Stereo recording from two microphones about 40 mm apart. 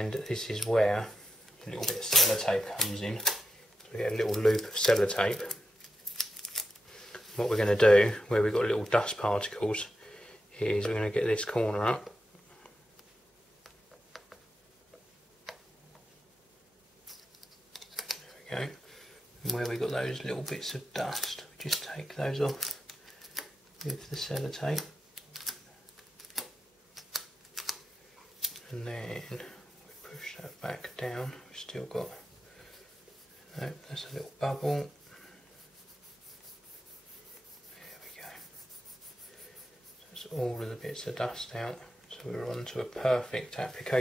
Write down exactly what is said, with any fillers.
And this is where a little bit of sellotape comes in. We get a little loop of sellotape. What we're going to do, where we've got little dust particles, is we're going to get this corner up. There we go. And where we've got those little bits of dust, we just take those off with the sellotape. And then we push that back down. We've still got, no, that's a little bubble. All of the bits of dust out, so we're on to a perfect application.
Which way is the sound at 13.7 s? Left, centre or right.
Centre.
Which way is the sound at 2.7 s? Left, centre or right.
Centre.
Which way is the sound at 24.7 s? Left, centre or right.
Centre.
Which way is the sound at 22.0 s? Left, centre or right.
Centre.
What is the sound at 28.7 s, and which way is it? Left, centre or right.
Speech, centre.